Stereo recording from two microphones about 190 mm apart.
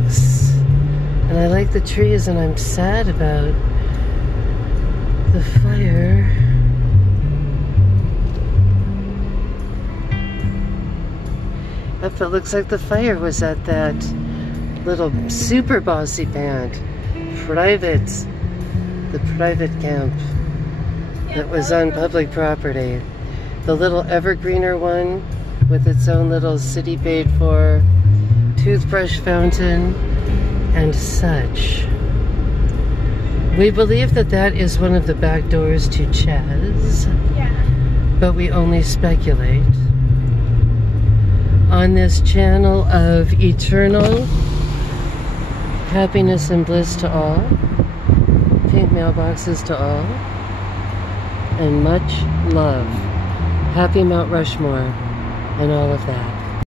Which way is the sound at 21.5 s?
15° left (ahead or behind).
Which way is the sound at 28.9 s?
5° right (ahead or behind).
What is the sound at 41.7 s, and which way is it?
Speech, 5° left (ahead or behind).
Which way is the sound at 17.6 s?
10° right (ahead or behind).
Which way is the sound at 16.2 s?
5° right (ahead or behind).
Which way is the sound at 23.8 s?
15° left (ahead or behind).